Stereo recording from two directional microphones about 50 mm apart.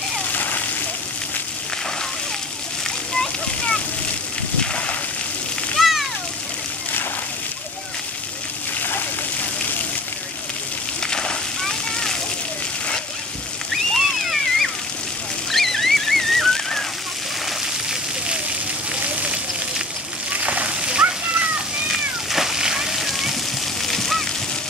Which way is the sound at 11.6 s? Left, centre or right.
Centre.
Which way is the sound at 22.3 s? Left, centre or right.
Centre.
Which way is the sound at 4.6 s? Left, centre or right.
Left.